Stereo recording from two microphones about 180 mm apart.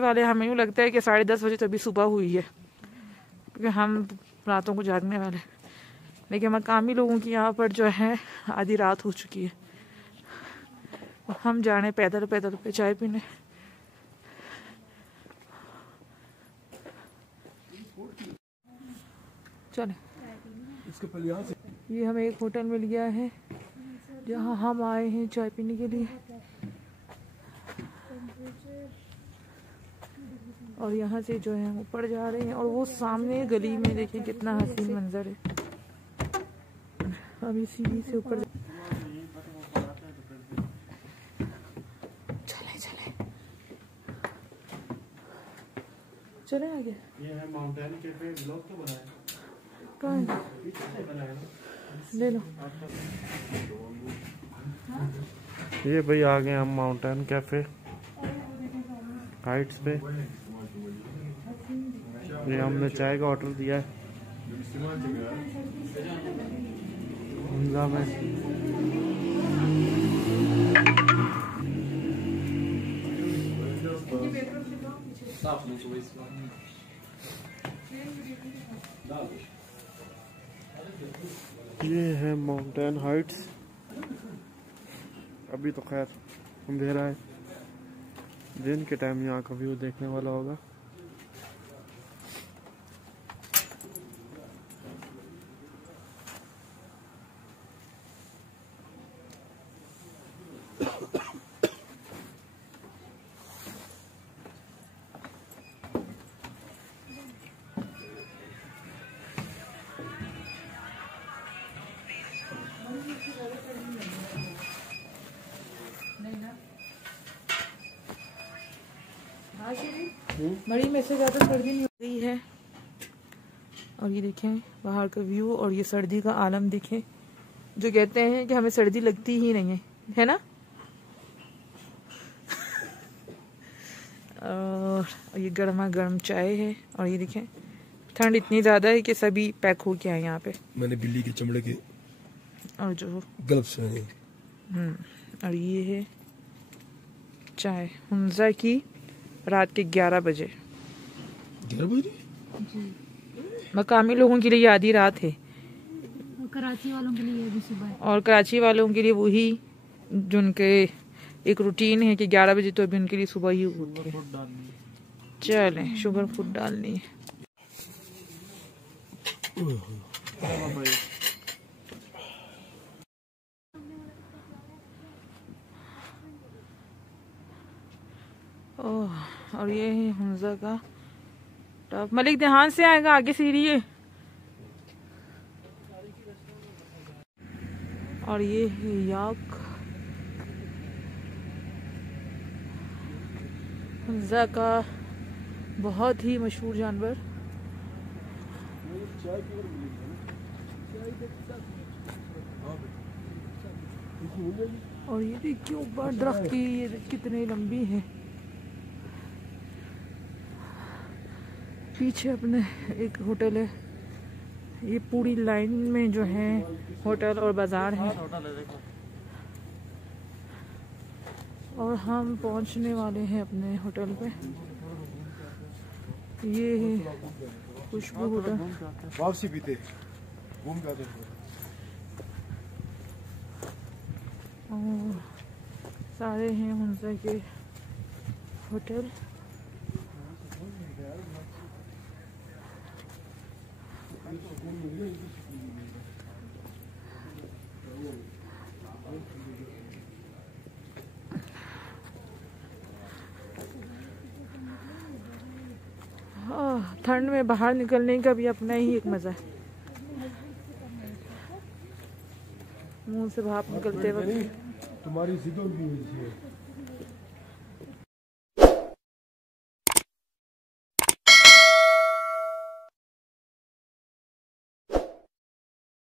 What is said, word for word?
वाले हमें यूँ लगता है कि साढ़े दस बजे तो अभी सुबह हुई है, क्योंकि हम रातों को जागने वाले, लेकिन मकामी लोगों की यहाँ पर जो है आधी रात हो चुकी है। तो हम जा रहे हैं पैदल पैदल पे चाय पीने। चले, ये हमें एक होटल मिल गया है जहाँ हम आए हैं चाय पीने के लिए, और यहाँ से जो है हम ऊपर जा रहे हैं। और वो सामने गली में देखिए कितना हसीन मंजर है। अभी सीढ़ी से ऊपर चले चले चले आगे। ये है माउंटेन कैफे, ब्लॉग तो बनाया ले लो। ये भाई आ गए हम माउंटेन कैफे हाइट्स पे। ये हमने चाय का ऑर्डर दिया है। में ये है माउंटेन हाइट्स। अभी तो खैर अंधेरा है, दिन के टाइम यहाँ का व्यू देखने वाला होगा। मरी में से ज़्यादा सर्दी नहीं हो गई है। और ये देखें बाहर का व्यू, और ये सर्दी का आलम देखें। जो कहते हैं कि हमें सर्दी लगती ही नहीं है, है ना। और ये गर्मा गर्म चाय है। और ये देखें ठंड इतनी ज़्यादा है कि सभी पैक हो के आए यहाँ पे। मैंने बिल्ली के चमड़े के और जो ग्लव्स हैं। हम्म और ये है चाय हमजा की रात के ग्यारह बजे। ग्यारह बजे जी। मकामी लोगों के लिए आधी रात है, कराची वालों के लिए भी सुबह है। और कराची वालों के लिए वही जो उनके एक रूटीन है कि ग्यारह बजे तो अभी उनके लिए सुबह ही होती है। चलें शुगर फूड डालनी है। ओह, और ये है हमजा का टॉप। मलिक ध्यान से आएगा, आगे सीढ़ी है। और ये है याक हमजा का बहुत ही मशहूर जानवर। और ये देखिए ऊपर दरख्त की ये कितनी लंबी है। पीछे अपने एक होटल है। ये पूरी लाइन में जो है होटल और बाजार है। और हम पहुंचने वाले हैं अपने होटल पे। ये है खुशबू होटल। वापसी पीते घूम जाते हैं। और सारे हैं हमजा के होटल। ठंड में बाहर निकलने का भी अपना ही एक मजा है। मुंह से भाप निकलते वक्त तुम्हारी जिद्दों की वजह से।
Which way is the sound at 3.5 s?
Centre (ahead or behind).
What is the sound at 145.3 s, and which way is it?
Speech, centre (ahead or behind).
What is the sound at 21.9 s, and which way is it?
Speech, centre (ahead or behind).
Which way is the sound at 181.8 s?
Centre (ahead or behind).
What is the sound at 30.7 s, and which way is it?
Speech, 5° right (ahead or behind).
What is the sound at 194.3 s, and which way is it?
Speech, 5° right (ahead or behind).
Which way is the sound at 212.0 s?
5° right (ahead or behind).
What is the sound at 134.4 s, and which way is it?
Speech, 5° left (ahead or behind).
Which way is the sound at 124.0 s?
25° left (ahead or behind).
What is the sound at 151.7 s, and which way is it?
Speech, 55° left (ahead or behind).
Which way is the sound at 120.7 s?
40° left (ahead or behind).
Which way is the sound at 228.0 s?
Centre (ahead or behind).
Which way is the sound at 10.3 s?
5° left (ahead or behind).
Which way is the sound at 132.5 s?
20° left (ahead or behind).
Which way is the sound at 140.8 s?
60° left (ahead or behind).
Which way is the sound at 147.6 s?
Centre (ahead or behind).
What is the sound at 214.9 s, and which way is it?
Speech, 10° right (ahead or behind).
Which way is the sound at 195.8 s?
5° right (ahead or behind).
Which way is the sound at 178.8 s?
Centre (ahead or behind).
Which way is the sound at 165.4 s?
Centre (ahead or behind).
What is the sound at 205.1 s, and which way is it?
Speech, 5° right (ahead or behind).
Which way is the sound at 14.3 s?
5° left (ahead or behind).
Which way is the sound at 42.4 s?
20° right (ahead or behind).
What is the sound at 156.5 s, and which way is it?
Speech, 15° right (ahead or behind).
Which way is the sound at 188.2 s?
Centre (ahead or behind).